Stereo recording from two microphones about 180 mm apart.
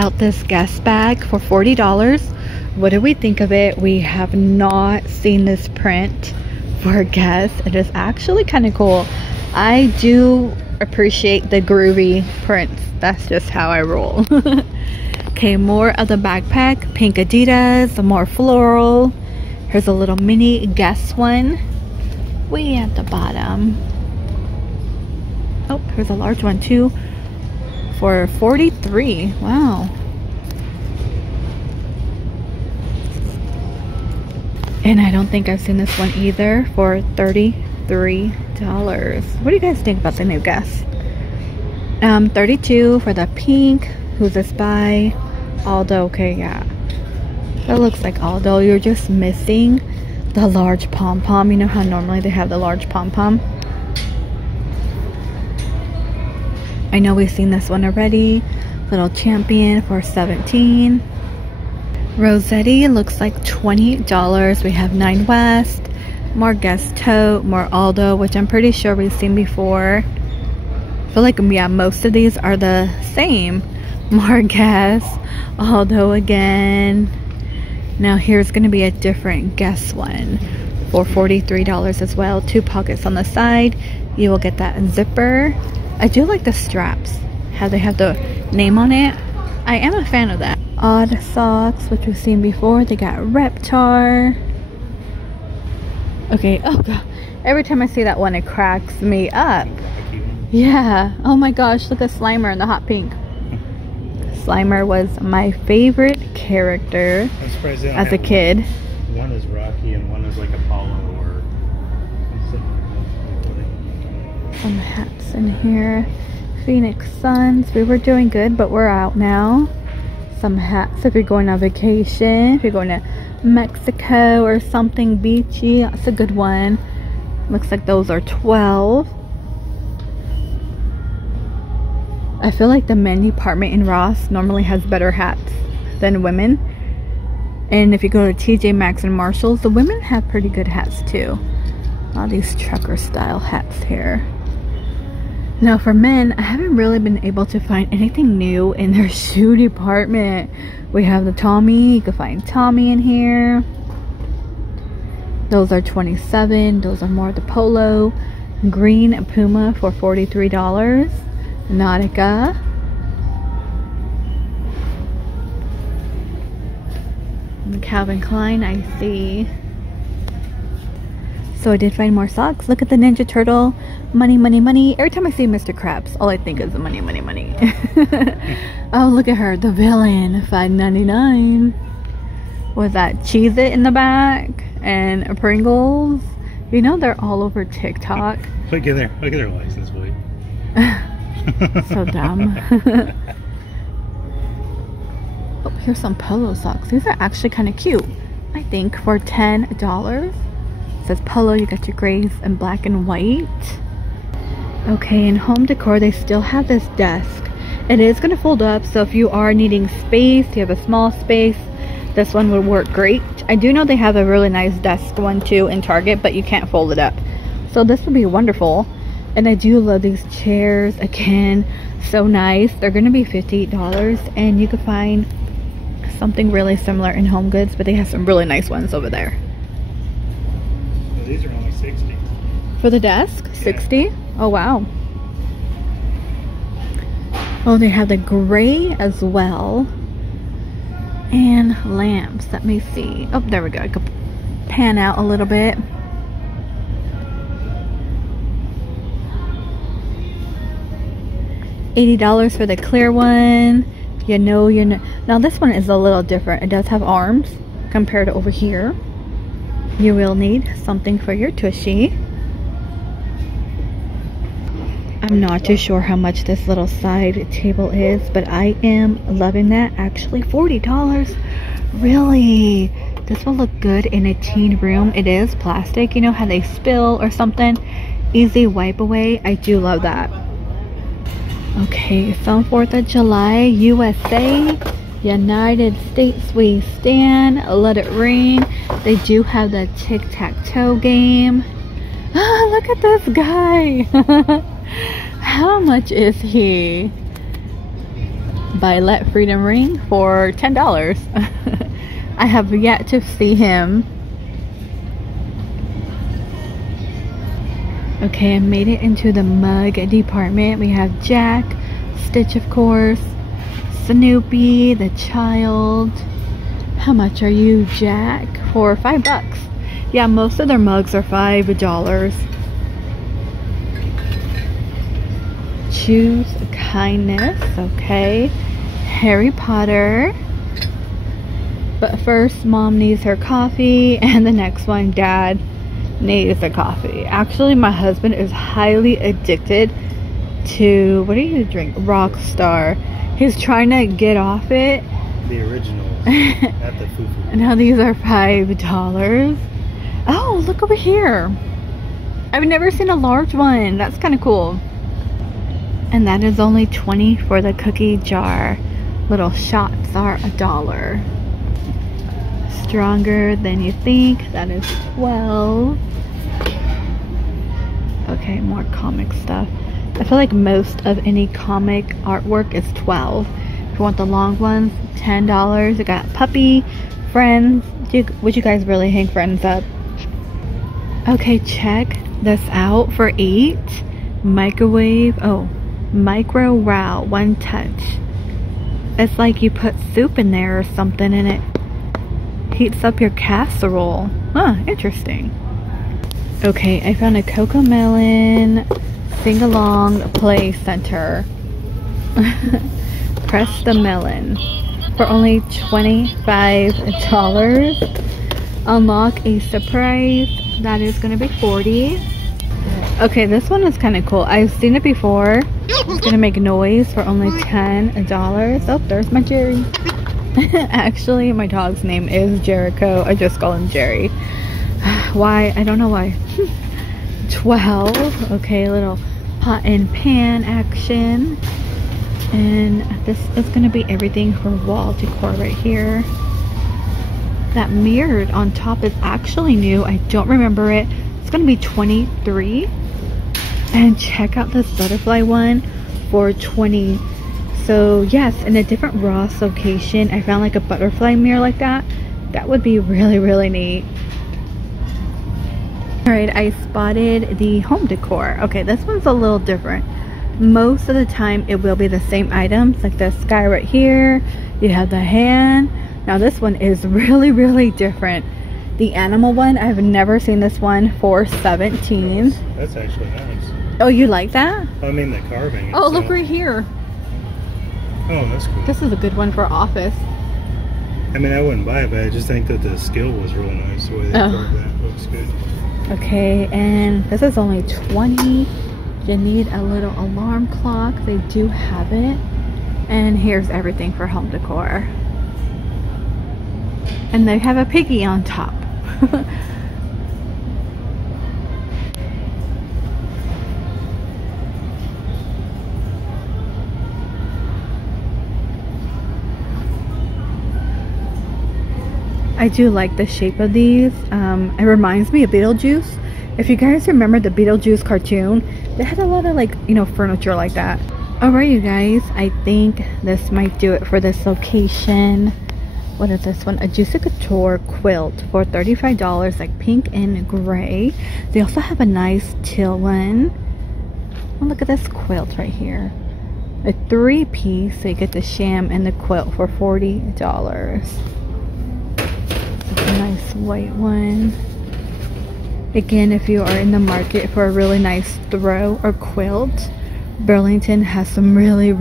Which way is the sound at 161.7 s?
15° left (ahead or behind).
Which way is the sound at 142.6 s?
10° left (ahead or behind).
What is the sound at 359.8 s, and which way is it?
Speech, 15° left (ahead or behind).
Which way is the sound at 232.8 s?
35° left (ahead or behind).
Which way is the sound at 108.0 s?
10° left (ahead or behind).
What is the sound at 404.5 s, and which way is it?
A woman's voice, 10° right (ahead or behind).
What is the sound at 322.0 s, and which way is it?
Music, 10° left (ahead or behind).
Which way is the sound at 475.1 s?
65° right (ahead or behind).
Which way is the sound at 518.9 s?
10° right (ahead or behind).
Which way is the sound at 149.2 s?
20° left (ahead or behind).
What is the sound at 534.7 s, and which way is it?
Speech, 10° left (ahead or behind).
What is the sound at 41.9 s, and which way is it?
Speech, 10° left (ahead or behind).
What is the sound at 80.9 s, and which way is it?
Speech, centre (ahead or behind).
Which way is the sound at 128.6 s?
15° left (ahead or behind).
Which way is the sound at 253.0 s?
5° left (ahead or behind).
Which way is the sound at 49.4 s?
5° left (ahead or behind).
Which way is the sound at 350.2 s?
15° left (ahead or behind).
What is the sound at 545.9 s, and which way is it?
A woman's voice, centre (ahead or behind).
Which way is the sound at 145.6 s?
15° left (ahead or behind).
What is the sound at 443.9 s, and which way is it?
Speech, 5° left (ahead or behind).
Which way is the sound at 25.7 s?
10° left (ahead or behind).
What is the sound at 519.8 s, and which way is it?
Speech, 5° left (ahead or behind).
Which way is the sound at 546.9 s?
10° left (ahead or behind).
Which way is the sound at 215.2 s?
10° right (ahead or behind).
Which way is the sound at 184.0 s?
10° left (ahead or behind).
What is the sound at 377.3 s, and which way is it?
A woman's voice, 5° left (ahead or behind).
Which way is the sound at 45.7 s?
20° right (ahead or behind).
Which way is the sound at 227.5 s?
5° right (ahead or behind).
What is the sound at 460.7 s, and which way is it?
Speech, 10° left (ahead or behind).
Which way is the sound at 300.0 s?
10° left (ahead or behind).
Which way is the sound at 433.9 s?
5° right (ahead or behind).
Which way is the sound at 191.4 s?
70° left (ahead or behind).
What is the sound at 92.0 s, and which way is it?
A woman's voice, 20° left (ahead or behind).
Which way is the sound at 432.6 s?
10° left (ahead or behind).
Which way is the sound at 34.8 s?
Centre (ahead or behind).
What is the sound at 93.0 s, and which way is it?
Speech, 10° left (ahead or behind).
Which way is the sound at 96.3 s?
35° left (ahead or behind).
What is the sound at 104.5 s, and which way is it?
Speech, 5° left (ahead or behind).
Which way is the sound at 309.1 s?
20° left (ahead or behind).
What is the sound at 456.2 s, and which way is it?
Speech, centre (ahead or behind).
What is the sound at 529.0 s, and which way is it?
A woman's voice, 10° left (ahead or behind).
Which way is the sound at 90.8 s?
15° left (ahead or behind).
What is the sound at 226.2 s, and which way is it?
A woman's voice, 15° right (ahead or behind).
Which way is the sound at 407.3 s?
25° right (ahead or behind).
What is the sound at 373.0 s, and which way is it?
Speech, 15° left (ahead or behind).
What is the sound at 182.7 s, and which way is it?
A woman's voice, 5° left (ahead or behind).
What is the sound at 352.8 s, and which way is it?
Speech, 10° left (ahead or behind).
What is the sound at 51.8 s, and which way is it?
A woman's voice, 30° right (ahead or behind).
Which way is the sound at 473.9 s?
15° left (ahead or behind).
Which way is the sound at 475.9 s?
25° left (ahead or behind).